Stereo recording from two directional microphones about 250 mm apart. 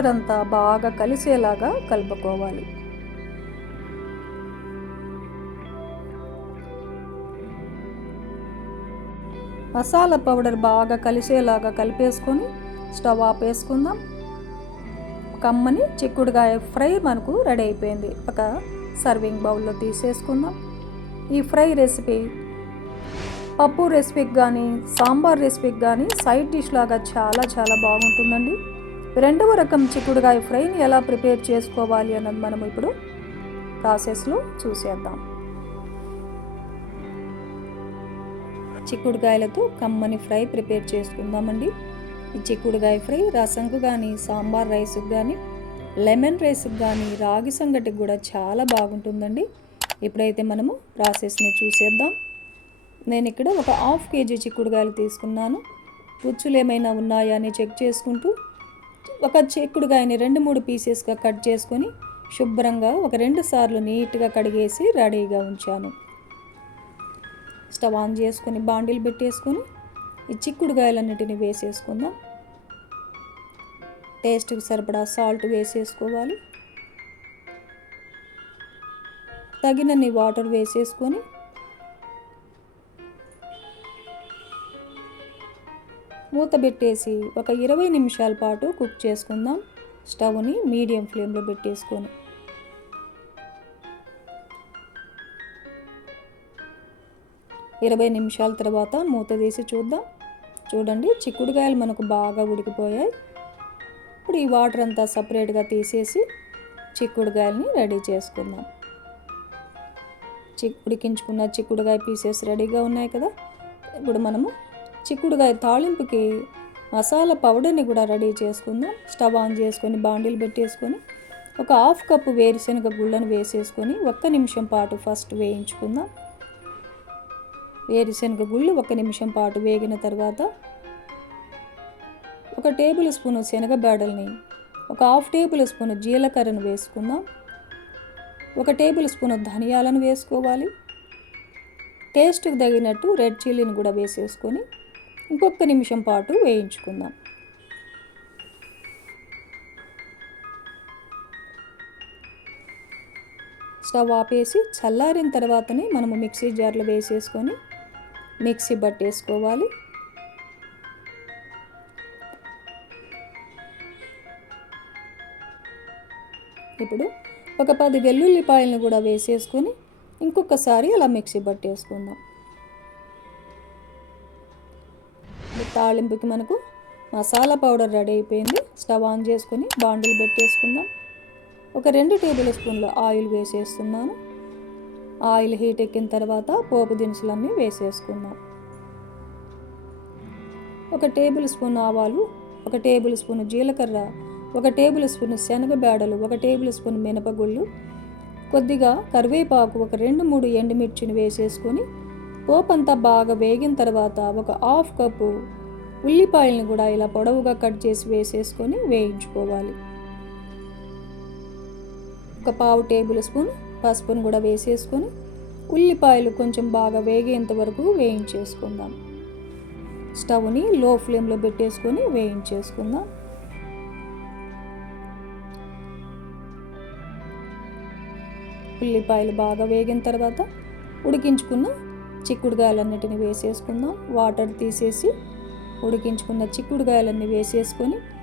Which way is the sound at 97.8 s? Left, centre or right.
Left.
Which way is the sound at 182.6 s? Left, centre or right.
Left.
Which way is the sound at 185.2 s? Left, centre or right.
Left.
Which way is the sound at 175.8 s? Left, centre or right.
Left.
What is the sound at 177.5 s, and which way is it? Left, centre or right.
A woman's voice, left.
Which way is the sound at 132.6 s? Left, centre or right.
Left.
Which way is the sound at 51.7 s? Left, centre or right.
Left.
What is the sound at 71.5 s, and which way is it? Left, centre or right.
Speech, left.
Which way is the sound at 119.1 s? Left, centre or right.
Left.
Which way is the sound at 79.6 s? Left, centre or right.
Left.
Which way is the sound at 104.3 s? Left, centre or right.
Left.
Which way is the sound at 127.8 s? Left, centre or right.
Left.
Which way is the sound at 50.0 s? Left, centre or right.
Left.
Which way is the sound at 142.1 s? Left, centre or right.
Left.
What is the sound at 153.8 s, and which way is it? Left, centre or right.
A woman's voice, left.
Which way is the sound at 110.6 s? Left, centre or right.
Left.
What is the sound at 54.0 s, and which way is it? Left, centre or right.
A woman's voice, left.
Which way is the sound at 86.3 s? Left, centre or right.
Left.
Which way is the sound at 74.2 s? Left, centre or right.
Left.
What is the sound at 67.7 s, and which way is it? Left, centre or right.
A woman's voice, left.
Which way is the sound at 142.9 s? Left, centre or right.
Left.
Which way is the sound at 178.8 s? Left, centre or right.
Left.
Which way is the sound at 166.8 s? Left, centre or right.
Left.